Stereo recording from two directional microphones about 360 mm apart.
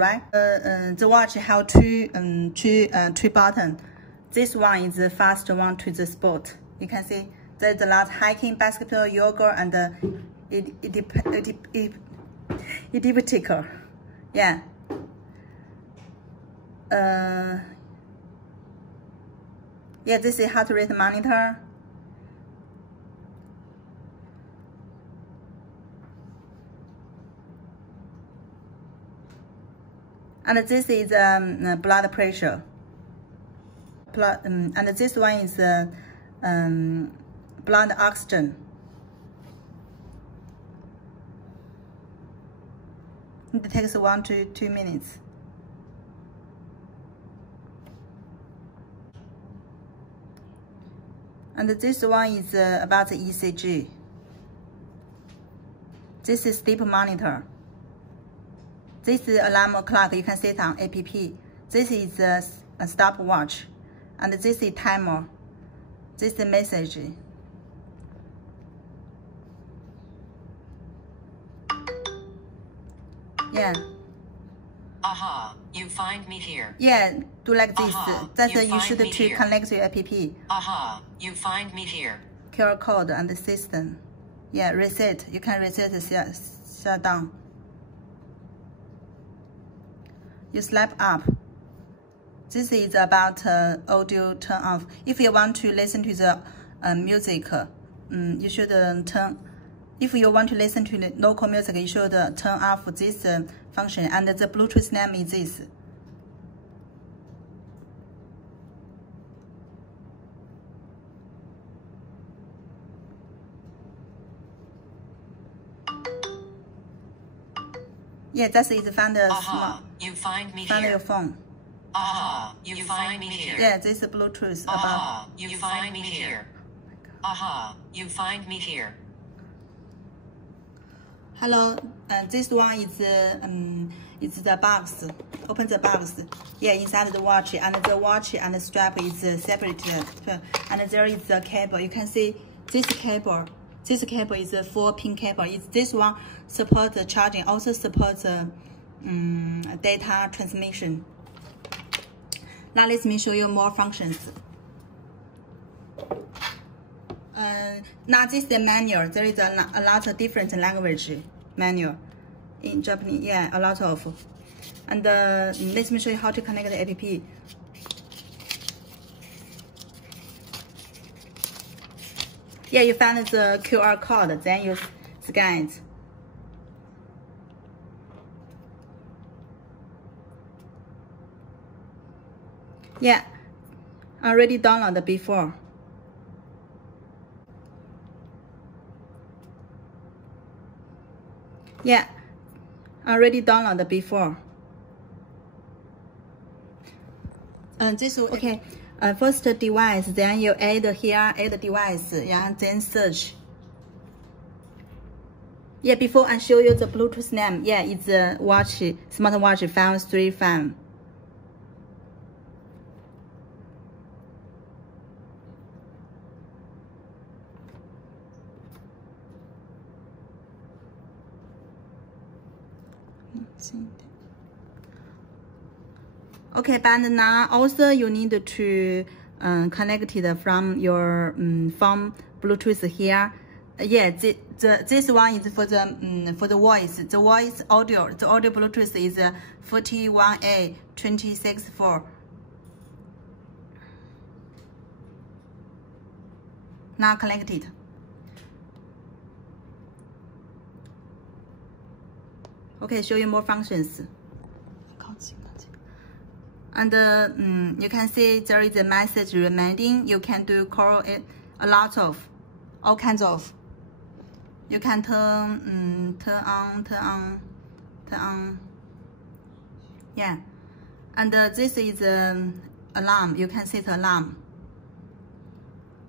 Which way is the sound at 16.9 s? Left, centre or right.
Right.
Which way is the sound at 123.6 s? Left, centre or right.
Right.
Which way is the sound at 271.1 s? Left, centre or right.
Right.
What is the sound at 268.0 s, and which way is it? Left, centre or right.
Speech, right.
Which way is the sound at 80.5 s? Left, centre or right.
Centre.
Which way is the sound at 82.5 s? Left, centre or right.
Right.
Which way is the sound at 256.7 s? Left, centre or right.
Right.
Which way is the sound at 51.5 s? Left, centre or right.
Right.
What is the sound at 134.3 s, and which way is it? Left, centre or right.
Speech, centre.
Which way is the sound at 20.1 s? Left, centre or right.
Right.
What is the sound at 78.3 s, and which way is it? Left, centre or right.
Speech, right.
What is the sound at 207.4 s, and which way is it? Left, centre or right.
A woman's voice, right.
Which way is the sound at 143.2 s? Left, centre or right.
Right.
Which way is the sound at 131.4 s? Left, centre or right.
Centre.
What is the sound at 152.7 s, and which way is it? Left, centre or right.
A woman's voice, right.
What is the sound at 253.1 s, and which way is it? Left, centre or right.
A woman's voice, right.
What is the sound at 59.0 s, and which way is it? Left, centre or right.
Speech, right.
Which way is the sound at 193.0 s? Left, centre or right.
Right.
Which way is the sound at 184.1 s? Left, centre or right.
Right.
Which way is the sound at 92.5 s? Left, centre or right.
Right.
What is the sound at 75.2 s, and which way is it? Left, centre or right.
A woman's voice, centre.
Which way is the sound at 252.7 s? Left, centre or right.
Right.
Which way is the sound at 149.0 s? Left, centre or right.
Right.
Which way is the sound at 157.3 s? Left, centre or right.
Right.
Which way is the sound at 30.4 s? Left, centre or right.
Right.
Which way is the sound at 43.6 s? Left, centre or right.
Right.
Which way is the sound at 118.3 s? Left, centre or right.
Right.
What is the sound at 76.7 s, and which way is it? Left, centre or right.
Speech, right.